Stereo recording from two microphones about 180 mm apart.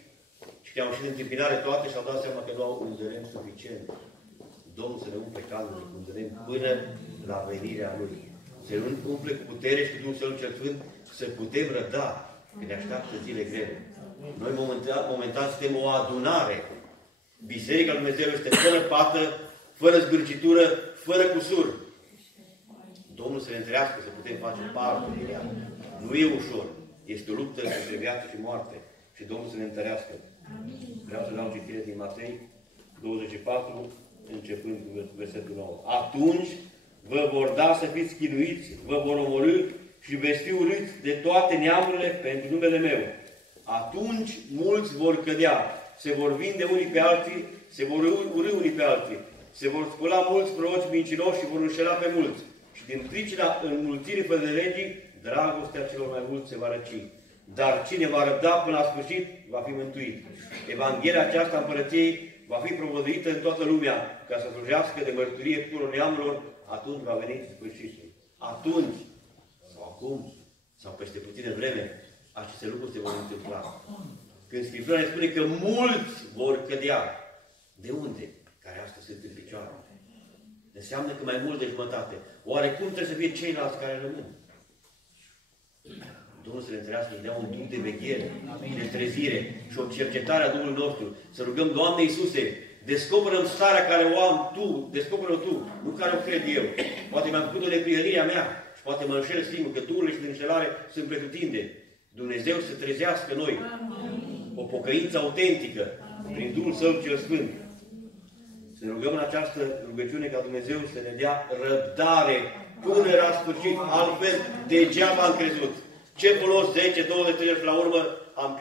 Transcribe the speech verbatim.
Și le-au ieșit în întâmpinare toate și au dat seama că nu au un lemn suficient. Domnul să ne umple calul cu un lemn până la venirea Lui. Să ne umple cu putere și cu Dumnezeu cel Sfânt, să putem răbda, că ne așteaptă zile grele. Noi momentan, momentan suntem o adunare. Biserica Lui Dumnezeu este fără pată, fără zbârcitură, fără cusur. Domnul să ne întărească să putem face parte din ea. Nu e ușor. Este o luptă între viață și moarte. Și Domnul să ne întărească. Vreau să dau citire din Matei douăzeci și patru, începând cu versetul nouă. Atunci vă vor da să fiți chinuiți, vă vor omorî și veți fi urâți de toate neamurile pentru numele meu. Atunci mulți vor cădea, se vor vinde unii pe alții, se vor urî unii pe alții, se vor scula mulți proroci mincinoși și vor înșela pe mulți. Și din pricina înmulțirii fără de legii, dragostea celor mai mulți se va răci. Dar cine va răbda până la sfârșit, va fi mântuit. Evanghelia aceasta Împărăției va fi propovăduită în toată lumea, ca să slujească de mărturie tuturor neamurilor, atunci va veni sfârșitul. Atunci, sau acum, sau peste puțină vreme, aceste lucruri se vor întâmpla. Când Scriptura ne spune că mulți vor cădea, de unde? Care astăzi sunt în picioare. Înseamnă că mai mult de jumătate. Oare cum trebuie să fie ceilalți care rămân? Domnul să ne întărească, să dea un duh de veghere, de trezire și o cercetare a Duhului nostru. Să rugăm, Doamne Iisuse, descoperă-mi starea care o am Tu, descoperă-o Tu, nu care o cred eu. Poate mi-am făcut o neprihănire a mea și poate mă înșel singur, că duhurile și de înșelare sunt pretutindeni. Dumnezeu să trezească noi o pocăință autentică prin Duhul Său cel Sfânt. Să ne rugăm în această rugăciune ca Dumnezeu să ne dea răbdare până la sfârșit, altfel degeaba am crezut. Ce folos zece, douăzeci, treizeci la urmă am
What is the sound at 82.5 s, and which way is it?
A man's voice, 50° right (ahead or behind).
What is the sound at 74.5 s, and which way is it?
A man's voice, 50° right (ahead or behind).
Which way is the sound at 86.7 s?
50° right (ahead or behind).